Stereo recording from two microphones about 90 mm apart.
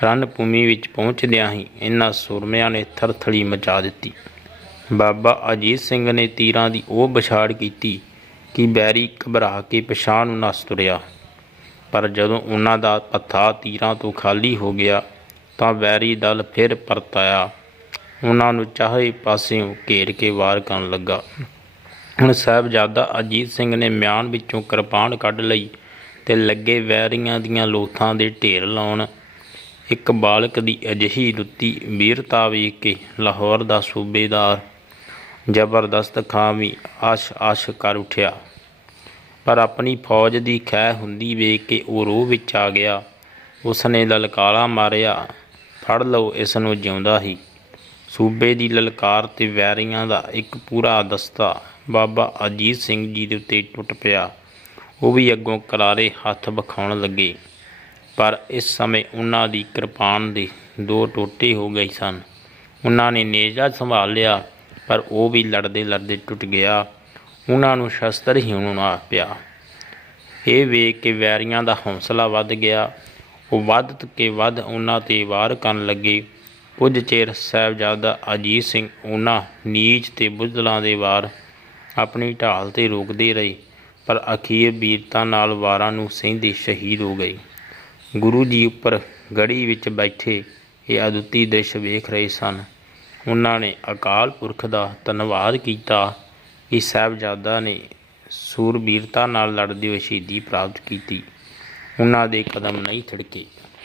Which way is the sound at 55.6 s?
20° left (ahead or behind).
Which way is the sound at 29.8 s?
30° left (ahead or behind).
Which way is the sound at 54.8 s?
30° left (ahead or behind).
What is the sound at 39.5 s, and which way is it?
Speech, 25° left (ahead or behind).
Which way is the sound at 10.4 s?
30° left (ahead or behind).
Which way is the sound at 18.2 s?
20° left (ahead or behind).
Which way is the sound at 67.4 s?
20° left (ahead or behind).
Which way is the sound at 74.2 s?
25° left (ahead or behind).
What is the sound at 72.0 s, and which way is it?
Speech, 30° left (ahead or behind).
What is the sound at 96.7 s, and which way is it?
Speech, 35° left (ahead or behind).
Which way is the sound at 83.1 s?
35° left (ahead or behind).